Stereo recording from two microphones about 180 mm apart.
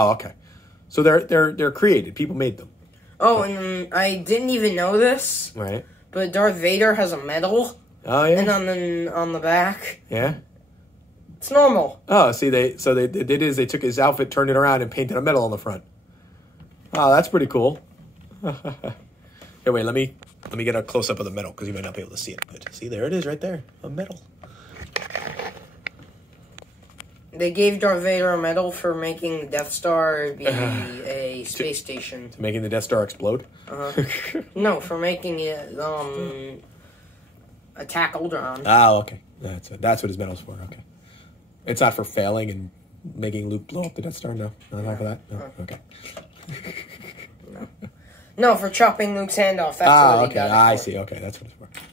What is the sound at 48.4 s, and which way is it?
Speech, 10° left (ahead or behind).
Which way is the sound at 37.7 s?
10° left (ahead or behind).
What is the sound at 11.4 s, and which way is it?
Speech, 10° left (ahead or behind).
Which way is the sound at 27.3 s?
10° left (ahead or behind).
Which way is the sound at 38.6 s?
35° left (ahead or behind).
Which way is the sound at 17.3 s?
15° left (ahead or behind).